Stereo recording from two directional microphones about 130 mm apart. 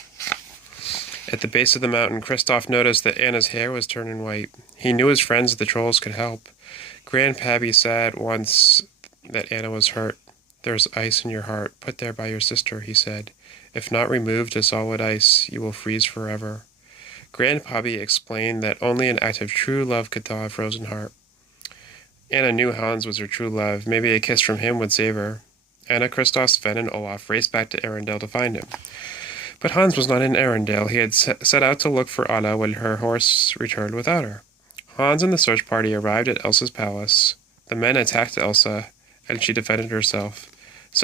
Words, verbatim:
At the base of the mountain, Kristoff noticed that Anna's hair was turning white. He knew his friends, the trolls, could help. Grandpappy said once that Anna was hurt. "There's ice in your heart, put there by your sister," he said. "If not removed to solid ice, you will freeze forever." Grandpappy explained that only an act of true love could thaw a frozen heart. Anna knew Hans was her true love. Maybe a kiss from him would save her. Anna, Kristoff, Sven, and Olaf raced back to Arendelle to find him. But Hans was not in Arendelle. He had set out to look for Anna when her horse returned without her. Hans and the search party arrived at Elsa's palace. The men attacked Elsa, and she defended herself.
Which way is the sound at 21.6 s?
35° left (ahead or behind).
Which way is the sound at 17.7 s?
40° left (ahead or behind).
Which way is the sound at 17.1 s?
40° left (ahead or behind).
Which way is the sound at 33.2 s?
35° left (ahead or behind).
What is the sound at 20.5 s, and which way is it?
Speech, 40° left (ahead or behind).